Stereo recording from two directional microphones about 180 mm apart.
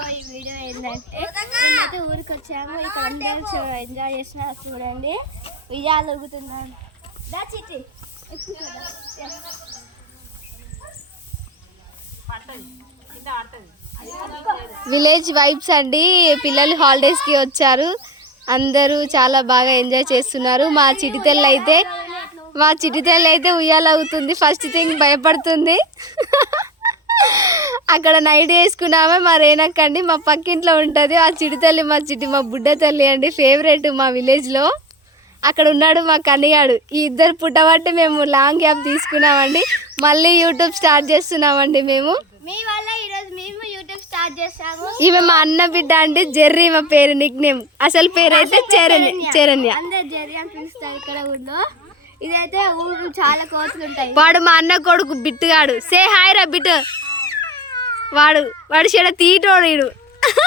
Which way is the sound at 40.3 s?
20° right (ahead or behind).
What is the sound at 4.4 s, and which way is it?
A child's voice, 25° right (ahead or behind).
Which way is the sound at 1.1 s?
10° right (ahead or behind).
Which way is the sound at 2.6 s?
15° right (ahead or behind).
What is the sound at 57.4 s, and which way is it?
Cat, 25° left (ahead or behind).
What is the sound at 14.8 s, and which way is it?
A child's voice, 20° right (ahead or behind).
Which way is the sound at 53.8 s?
5° right (ahead or behind).